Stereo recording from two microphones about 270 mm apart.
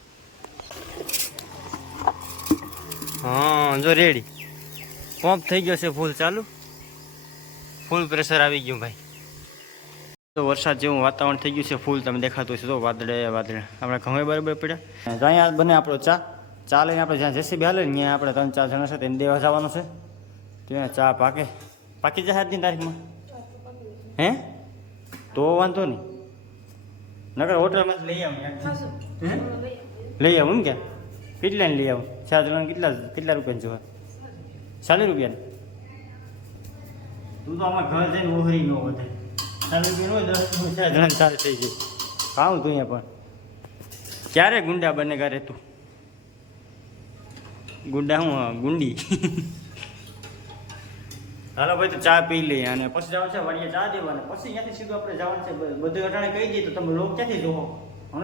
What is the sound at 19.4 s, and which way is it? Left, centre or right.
A man's voice, centre.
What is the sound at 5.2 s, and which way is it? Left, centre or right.
Speech, centre.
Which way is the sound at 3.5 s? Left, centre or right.
Left.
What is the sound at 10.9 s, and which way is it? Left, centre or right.
Speech, left.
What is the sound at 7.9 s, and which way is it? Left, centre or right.
Speech, centre.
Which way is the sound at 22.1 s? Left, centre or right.
Centre.